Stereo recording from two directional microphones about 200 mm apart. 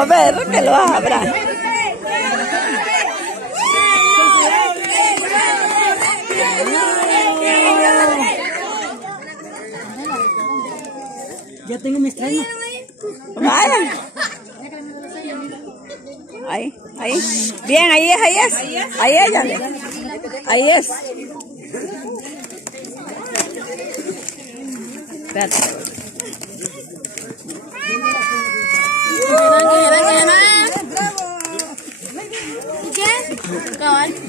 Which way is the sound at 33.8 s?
60° left (ahead or behind).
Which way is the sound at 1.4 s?
50° right (ahead or behind).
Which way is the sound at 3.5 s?
30° right (ahead or behind).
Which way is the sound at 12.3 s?
50° right (ahead or behind).